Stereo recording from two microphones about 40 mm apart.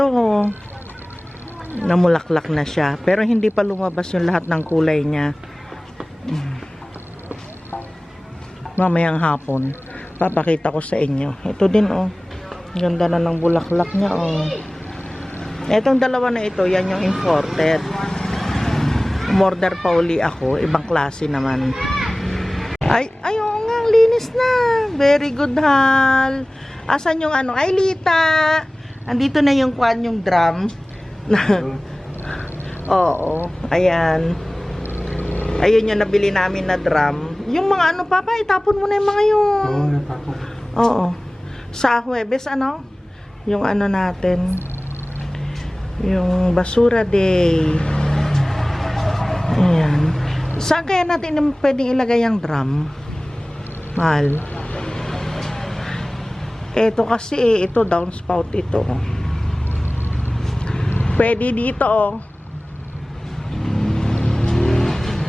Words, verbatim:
Oh, namulaklak na siya. Pero hindi pa lumabas yung lahat ng kulay niya. Mamayang hapon, papakita ko sa inyo. Ito din, oh. Ganda na ng bulaklak niya, oh. Etong dalawa na ito, yan yung imported. Umorder pa uli ako. Ibang klase naman. Ay, ay, oo nga, linis na. Very good, Hal. Asan yung ano? Ay, Lita! Andito na yung kwan, yung drum. Oo, ayan. Ayun yung nabili namin na drum. Yung mga ano, Papa, itapon mo na yung mga yun. Oo, natapon. Oo. Sa Huwebes, ano? Yung ano natin. Yung basura day. Ayan. Saan kaya natin pwedeng ilagay yung drum? Mahal. Ito kasi eh, ito downspout ito. Pwede dito oh.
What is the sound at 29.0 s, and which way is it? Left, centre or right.
A woman's voice, centre.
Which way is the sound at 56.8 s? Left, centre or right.
Left.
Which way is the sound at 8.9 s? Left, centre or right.
Left.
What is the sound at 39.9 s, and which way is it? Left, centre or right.
Speech, centre.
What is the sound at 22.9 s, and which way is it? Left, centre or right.
Speech, centre.